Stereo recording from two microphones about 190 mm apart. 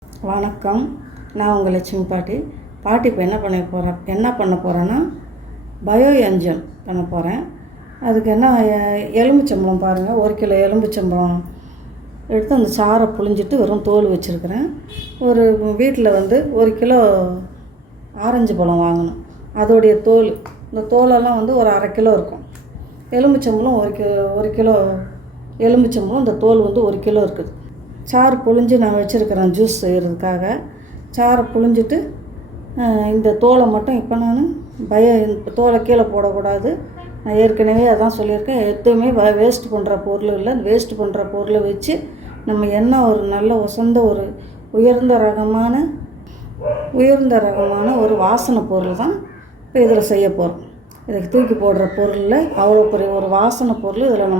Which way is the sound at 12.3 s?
35° right (ahead or behind).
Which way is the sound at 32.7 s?
35° right (ahead or behind).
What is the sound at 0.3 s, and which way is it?
A woman's voice, 35° right (ahead or behind).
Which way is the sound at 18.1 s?
40° right (ahead or behind).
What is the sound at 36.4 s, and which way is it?
A woman's voice, 35° right (ahead or behind).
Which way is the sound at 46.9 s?
45° right (ahead or behind).